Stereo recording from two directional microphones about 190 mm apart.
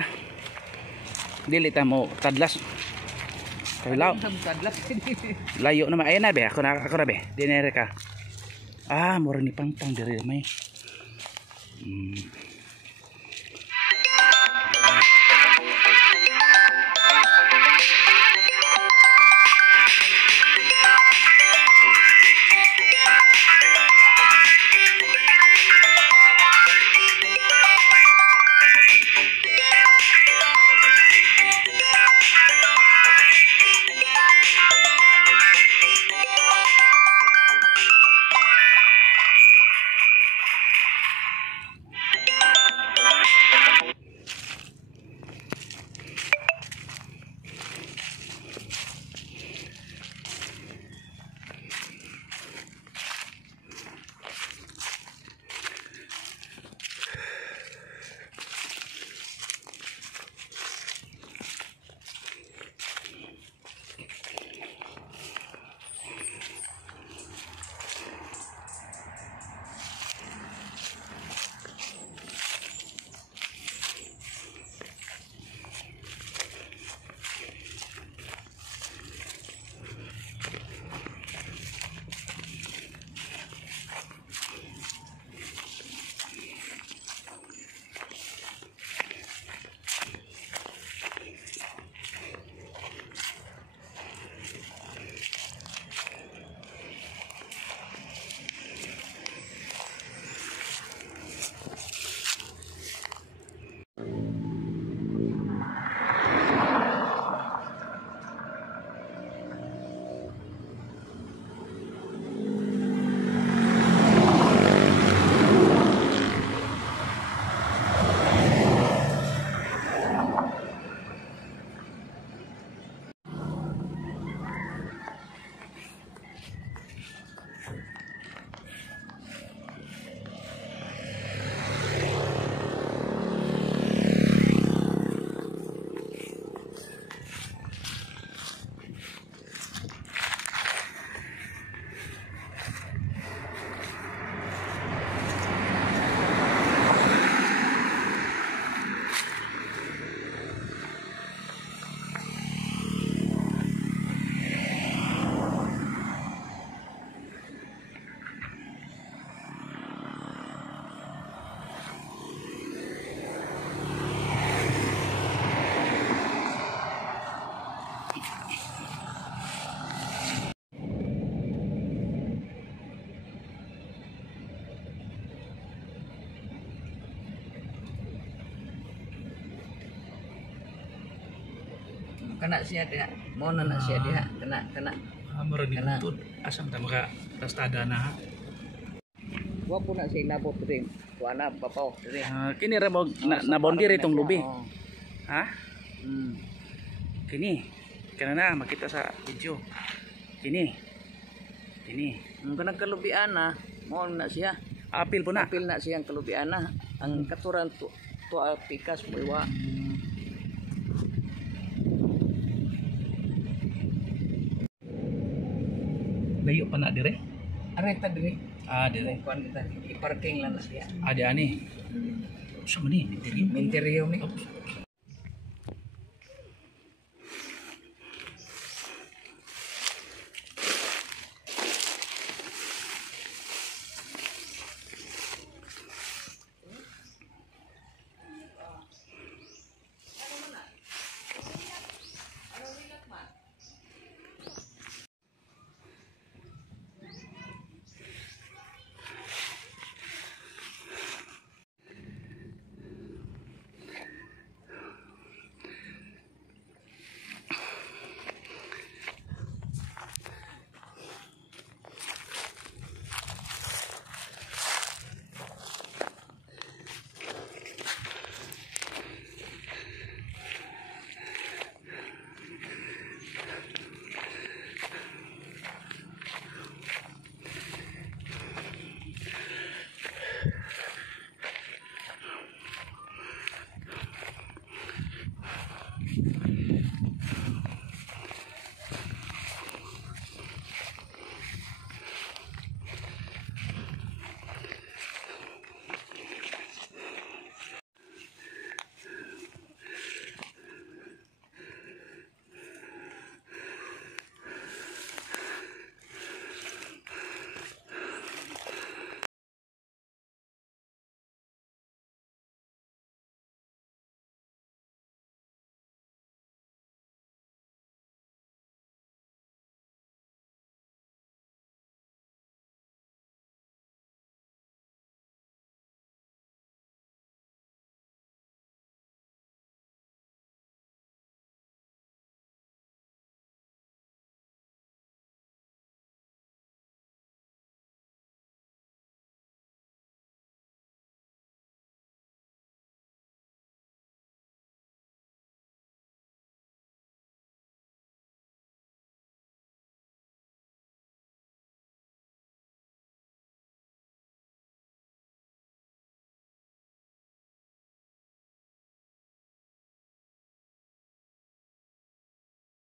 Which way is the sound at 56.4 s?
5° right (ahead or behind).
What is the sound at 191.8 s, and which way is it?
Speech, centre (ahead or behind).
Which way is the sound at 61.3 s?
10° right (ahead or behind).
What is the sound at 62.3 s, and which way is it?
Mechanisms, 10° right (ahead or behind).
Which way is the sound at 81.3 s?
15° right (ahead or behind).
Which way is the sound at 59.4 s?
15° right (ahead or behind).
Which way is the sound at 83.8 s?
10° right (ahead or behind).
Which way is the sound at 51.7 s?
10° right (ahead or behind).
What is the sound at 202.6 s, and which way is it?
Speech, 20° right (ahead or behind).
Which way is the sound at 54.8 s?
15° right (ahead or behind).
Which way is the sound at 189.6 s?
25° right (ahead or behind).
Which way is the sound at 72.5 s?
10° right (ahead or behind).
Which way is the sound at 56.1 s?
15° right (ahead or behind).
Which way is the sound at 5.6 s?
15° left (ahead or behind).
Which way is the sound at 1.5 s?
20° left (ahead or behind).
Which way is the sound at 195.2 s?
5° left (ahead or behind).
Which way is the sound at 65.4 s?
25° right (ahead or behind).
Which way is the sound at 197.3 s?
Centre (ahead or behind).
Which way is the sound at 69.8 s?
20° right (ahead or behind).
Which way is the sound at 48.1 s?
15° right (ahead or behind).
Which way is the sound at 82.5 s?
15° right (ahead or behind).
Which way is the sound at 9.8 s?
10° right (ahead or behind).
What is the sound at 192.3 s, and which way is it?
Speech, 20° left (ahead or behind).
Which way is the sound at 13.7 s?
45° right (ahead or behind).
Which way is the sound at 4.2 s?
45° left (ahead or behind).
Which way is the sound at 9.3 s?
Centre (ahead or behind).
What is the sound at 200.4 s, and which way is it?
Speech, 10° left (ahead or behind).